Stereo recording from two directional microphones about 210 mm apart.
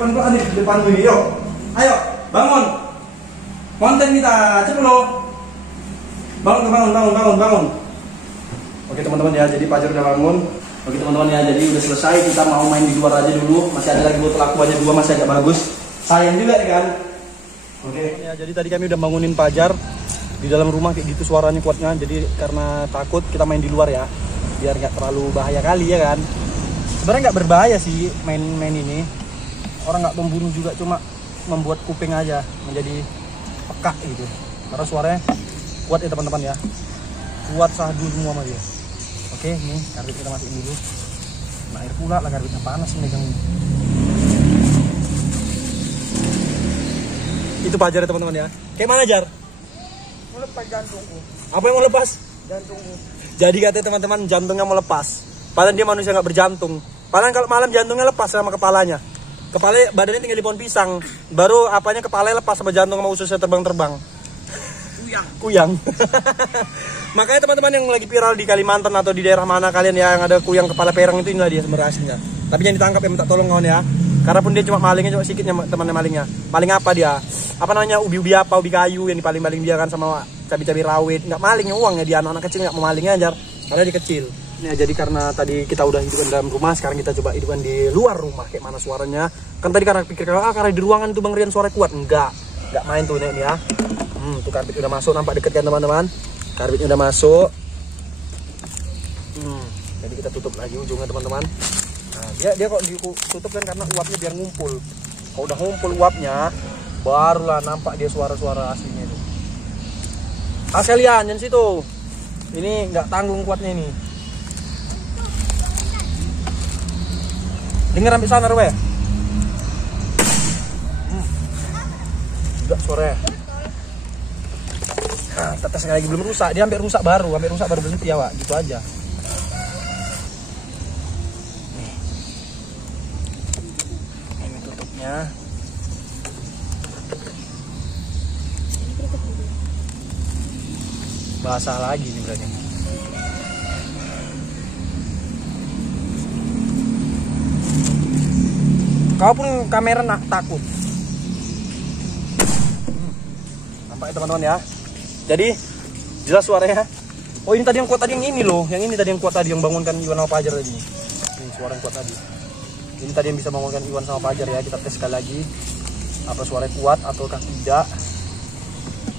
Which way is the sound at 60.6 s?
5° right (ahead or behind).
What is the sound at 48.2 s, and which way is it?
A man's voice, 50° right (ahead or behind).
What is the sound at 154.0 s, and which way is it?
Speech, 10° right (ahead or behind).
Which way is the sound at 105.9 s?
5° right (ahead or behind).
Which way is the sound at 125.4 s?
10° right (ahead or behind).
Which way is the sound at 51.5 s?
40° right (ahead or behind).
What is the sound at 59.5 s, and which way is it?
Speech, 50° right (ahead or behind).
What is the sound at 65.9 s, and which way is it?
A man's voice, 50° right (ahead or behind).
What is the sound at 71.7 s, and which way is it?
A man's voice, 50° right (ahead or behind).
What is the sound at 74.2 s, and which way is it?
A man's voice, 5° right (ahead or behind).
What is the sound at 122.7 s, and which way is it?
Speech, 10° right (ahead or behind).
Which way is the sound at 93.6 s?
10° left (ahead or behind).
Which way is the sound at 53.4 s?
40° right (ahead or behind).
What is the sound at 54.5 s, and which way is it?
A man's voice, 10° right (ahead or behind).